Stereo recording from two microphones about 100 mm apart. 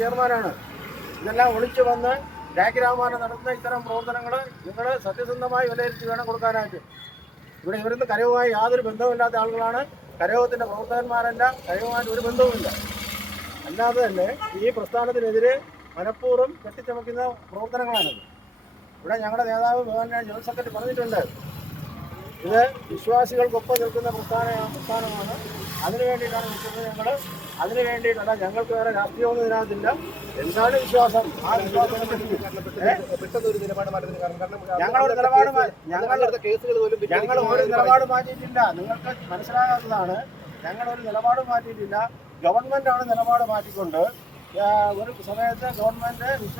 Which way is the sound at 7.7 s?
20° right (ahead or behind).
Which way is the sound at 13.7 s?
20° right (ahead or behind).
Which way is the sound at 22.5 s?
25° right (ahead or behind).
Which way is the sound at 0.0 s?
20° right (ahead or behind).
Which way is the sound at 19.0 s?
25° right (ahead or behind).